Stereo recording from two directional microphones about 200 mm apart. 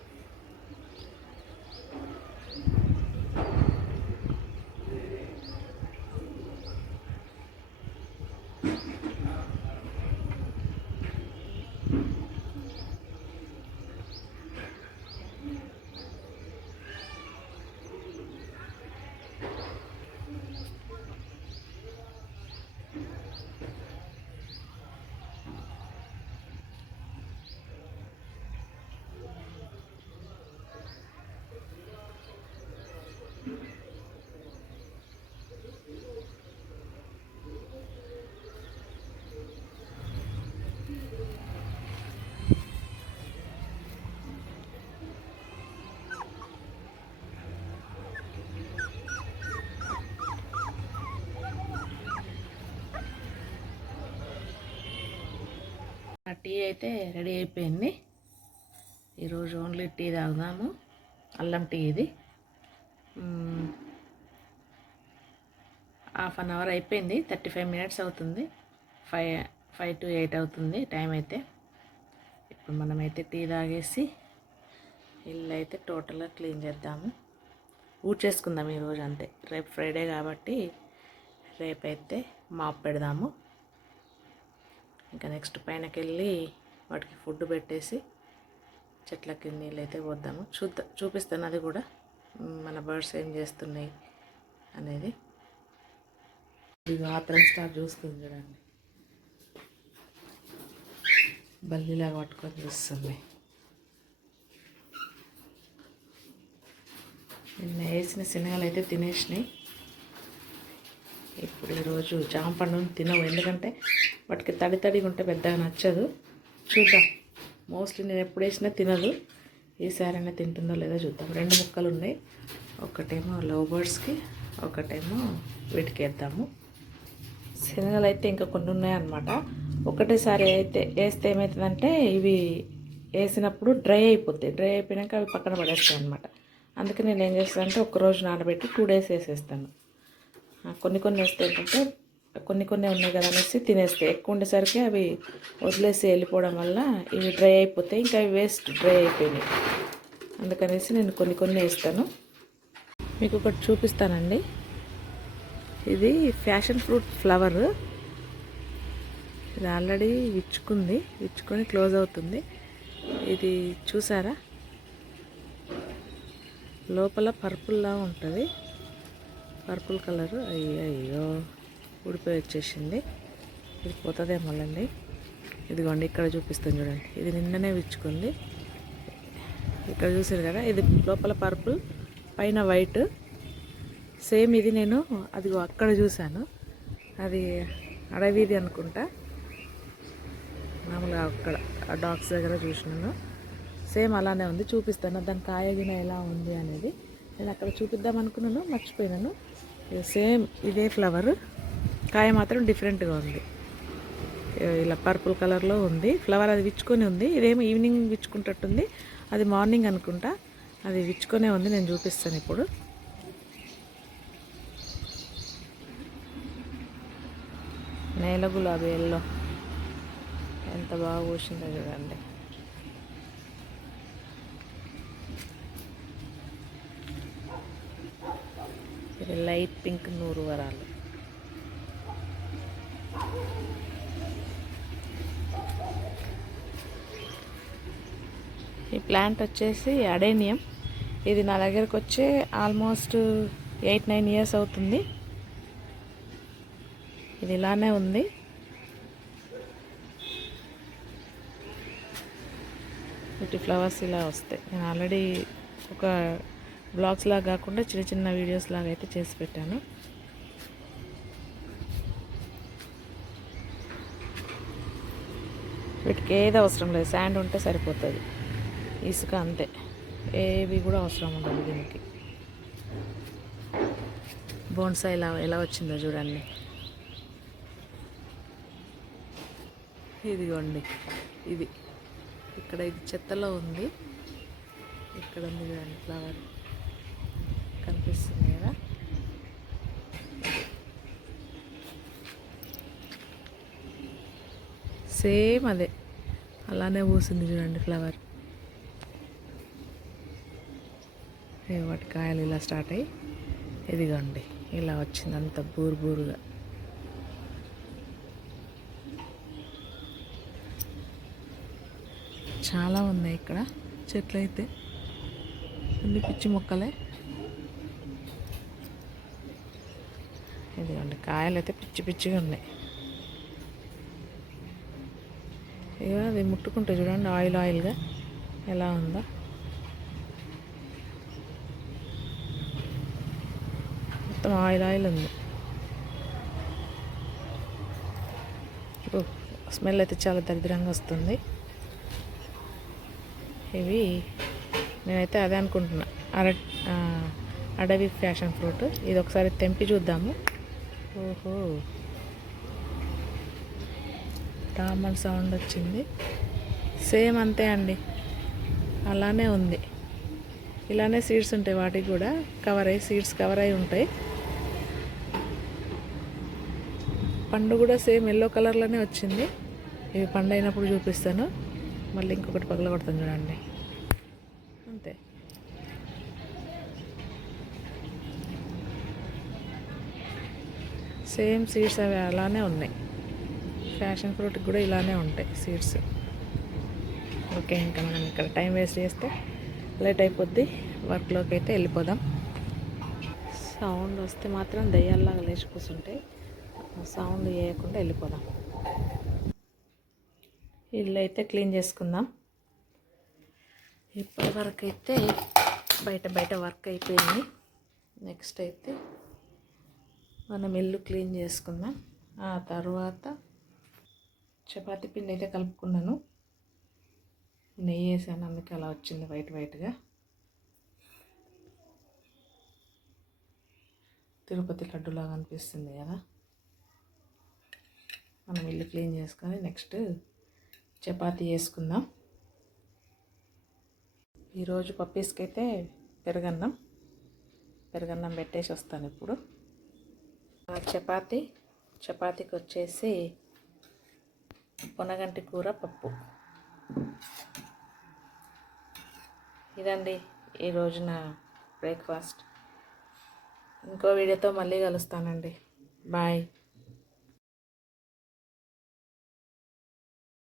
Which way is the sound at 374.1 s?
15° left (ahead or behind).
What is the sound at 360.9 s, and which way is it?
Speech, centre (ahead or behind).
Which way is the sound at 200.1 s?
25° left (ahead or behind).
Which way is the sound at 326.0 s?
Centre (ahead or behind).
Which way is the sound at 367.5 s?
5° right (ahead or behind).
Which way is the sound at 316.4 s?
5° right (ahead or behind).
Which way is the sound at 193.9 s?
15° left (ahead or behind).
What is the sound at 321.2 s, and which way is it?
Speech, centre (ahead or behind).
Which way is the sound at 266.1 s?
5° left (ahead or behind).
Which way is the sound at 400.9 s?
10° left (ahead or behind).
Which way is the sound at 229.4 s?
10° right (ahead or behind).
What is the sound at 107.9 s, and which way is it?
Speech, 10° left (ahead or behind).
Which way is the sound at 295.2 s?
Centre (ahead or behind).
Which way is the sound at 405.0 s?
20° left (ahead or behind).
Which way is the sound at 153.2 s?
20° left (ahead or behind).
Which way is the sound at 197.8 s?
25° left (ahead or behind).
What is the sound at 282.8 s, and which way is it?
Speech, centre (ahead or behind).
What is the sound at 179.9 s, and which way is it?
Speech, centre (ahead or behind).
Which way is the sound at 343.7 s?
Centre (ahead or behind).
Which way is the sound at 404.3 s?
10° left (ahead or behind).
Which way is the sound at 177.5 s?
5° right (ahead or behind).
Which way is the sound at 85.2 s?
Centre (ahead or behind).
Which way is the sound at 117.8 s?
Centre (ahead or behind).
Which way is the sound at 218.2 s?
Centre (ahead or behind).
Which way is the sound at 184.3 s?
Centre (ahead or behind).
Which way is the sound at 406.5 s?
5° left (ahead or behind).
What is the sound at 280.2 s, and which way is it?
Speech, centre (ahead or behind).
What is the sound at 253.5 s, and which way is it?
Speech, centre (ahead or behind).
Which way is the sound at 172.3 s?
Centre (ahead or behind).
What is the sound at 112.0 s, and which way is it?
Speech, 5° left (ahead or behind).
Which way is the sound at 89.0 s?
Centre (ahead or behind).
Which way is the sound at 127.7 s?
5° left (ahead or behind).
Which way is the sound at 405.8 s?
10° left (ahead or behind).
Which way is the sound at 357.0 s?
Centre (ahead or behind).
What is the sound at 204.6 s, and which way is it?
Speech, 5° left (ahead or behind).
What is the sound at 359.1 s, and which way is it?
Speech, centre (ahead or behind).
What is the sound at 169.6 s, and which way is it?
Speech, 5° right (ahead or behind).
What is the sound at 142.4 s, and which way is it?
Speech, 5° left (ahead or behind).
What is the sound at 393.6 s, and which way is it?
Speech, centre (ahead or behind).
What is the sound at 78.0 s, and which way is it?
Speech, 10° left (ahead or behind).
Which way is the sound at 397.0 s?
Centre (ahead or behind).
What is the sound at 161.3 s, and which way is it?
Speech, 10° left (ahead or behind).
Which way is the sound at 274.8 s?
5° right (ahead or behind).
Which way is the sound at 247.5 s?
5° left (ahead or behind).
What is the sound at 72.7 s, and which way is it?
Speech, 5° left (ahead or behind).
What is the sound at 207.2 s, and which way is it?
Speech, 5° left (ahead or behind).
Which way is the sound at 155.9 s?
15° left (ahead or behind).